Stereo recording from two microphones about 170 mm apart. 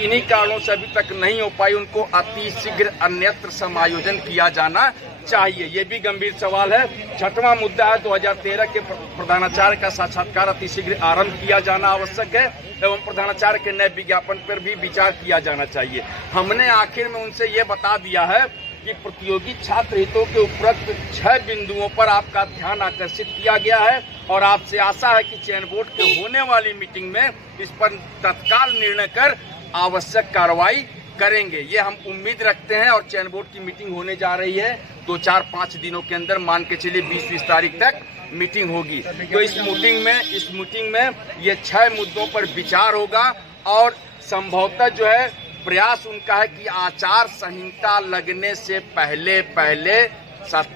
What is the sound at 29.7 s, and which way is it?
Speech, 5° left (ahead or behind).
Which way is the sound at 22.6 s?
15° left (ahead or behind).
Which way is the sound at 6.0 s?
10° left (ahead or behind).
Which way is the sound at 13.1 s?
20° left (ahead or behind).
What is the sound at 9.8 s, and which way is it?
Speech, centre (ahead or behind).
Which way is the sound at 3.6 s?
15° left (ahead or behind).